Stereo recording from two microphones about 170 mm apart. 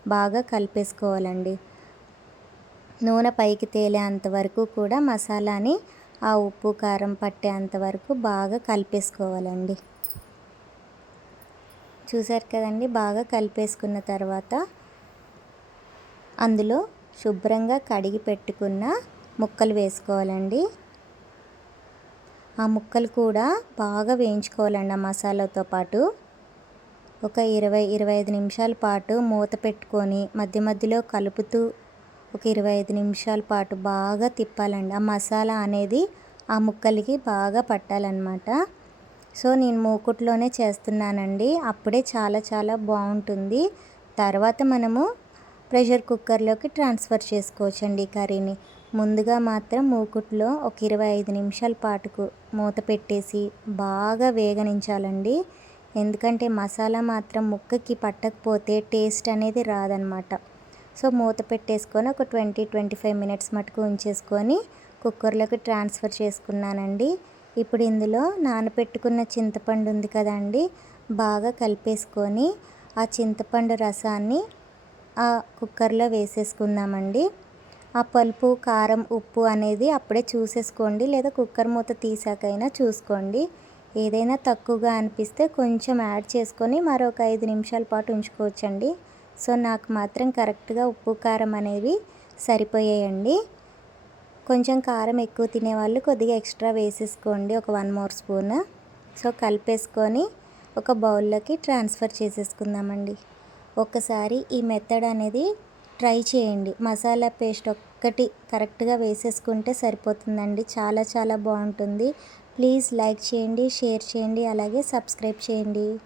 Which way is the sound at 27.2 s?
20° right (ahead or behind).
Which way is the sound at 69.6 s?
15° right (ahead or behind).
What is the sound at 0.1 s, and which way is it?
Speech, 15° right (ahead or behind).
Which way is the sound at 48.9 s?
5° right (ahead or behind).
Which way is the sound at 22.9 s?
15° right (ahead or behind).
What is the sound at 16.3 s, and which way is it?
A woman's voice, 20° right (ahead or behind).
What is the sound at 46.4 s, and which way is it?
A woman's voice, 15° right (ahead or behind).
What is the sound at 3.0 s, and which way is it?
Speech, 15° right (ahead or behind).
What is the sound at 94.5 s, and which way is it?
A woman's voice, 15° right (ahead or behind).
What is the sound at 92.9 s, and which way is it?
A woman's voice, 15° right (ahead or behind).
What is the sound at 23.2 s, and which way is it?
A woman's voice, 20° right (ahead or behind).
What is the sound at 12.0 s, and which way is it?
Speech, 10° right (ahead or behind).